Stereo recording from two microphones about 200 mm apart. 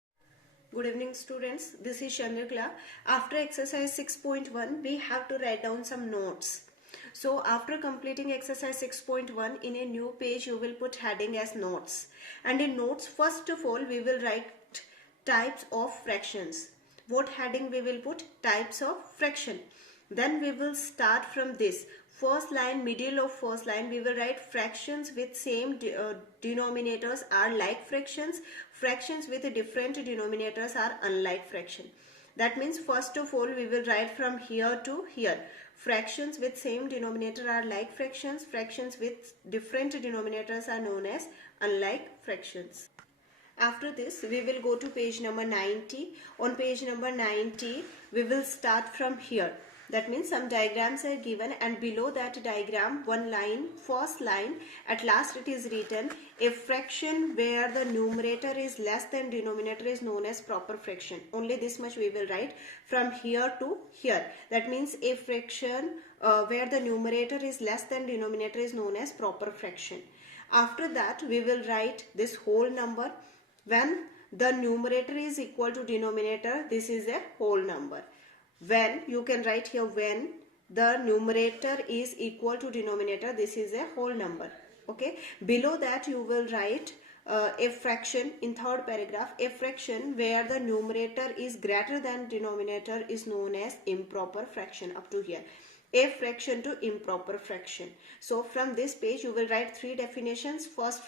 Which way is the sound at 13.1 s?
40° left (ahead or behind).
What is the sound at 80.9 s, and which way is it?
Speech, 40° left (ahead or behind).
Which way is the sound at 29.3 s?
45° left (ahead or behind).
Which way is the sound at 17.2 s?
40° left (ahead or behind).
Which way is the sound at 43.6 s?
40° left (ahead or behind).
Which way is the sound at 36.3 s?
40° left (ahead or behind).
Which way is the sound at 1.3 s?
45° left (ahead or behind).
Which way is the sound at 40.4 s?
50° left (ahead or behind).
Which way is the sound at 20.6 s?
45° left (ahead or behind).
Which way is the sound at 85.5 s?
35° left (ahead or behind).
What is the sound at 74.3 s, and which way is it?
Speech, 35° left (ahead or behind).